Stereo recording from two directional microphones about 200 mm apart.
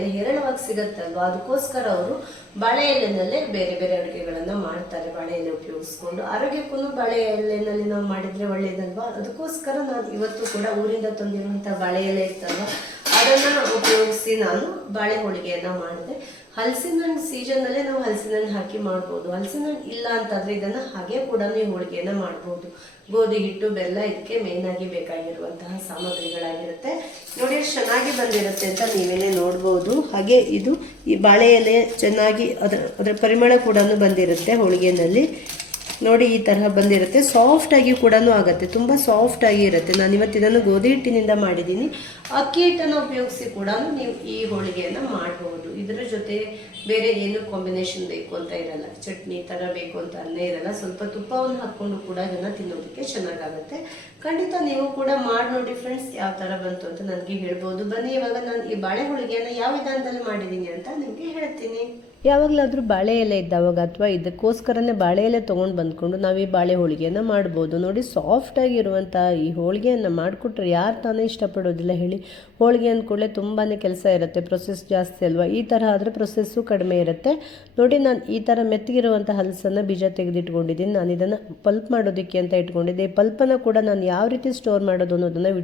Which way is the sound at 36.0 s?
40° left (ahead or behind).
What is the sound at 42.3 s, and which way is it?
A woman's voice, centre (ahead or behind).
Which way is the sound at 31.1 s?
35° left (ahead or behind).